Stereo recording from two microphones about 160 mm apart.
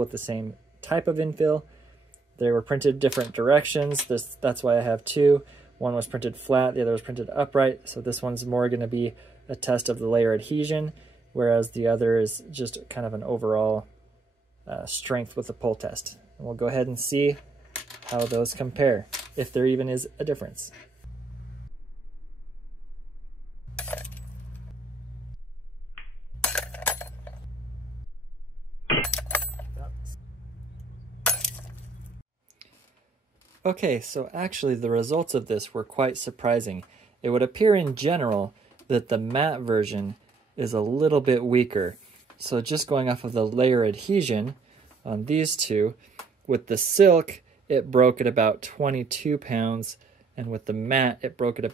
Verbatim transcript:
with the same type of infill. They were printed different directions. This, that's why I have two. One was printed flat, the other was printed upright. So this one's more going to be a test of the layer adhesion, whereas the other is just kind of an overall uh, strength with the pull test. And we'll go ahead and see how those compare, if there even is a difference. Okay, so actually the results of this were quite surprising. It would appear in general that the matte version is a little bit weaker. So just going off of the layer adhesion on these two, with the silk, it broke at about twenty-two pounds, and with the matte, it broke at about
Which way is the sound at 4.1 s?
10° right (ahead or behind).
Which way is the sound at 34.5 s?
55° right (ahead or behind).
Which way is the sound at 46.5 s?
55° right (ahead or behind).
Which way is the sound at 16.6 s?
35° right (ahead or behind).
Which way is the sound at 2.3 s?
15° right (ahead or behind).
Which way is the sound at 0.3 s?
30° right (ahead or behind).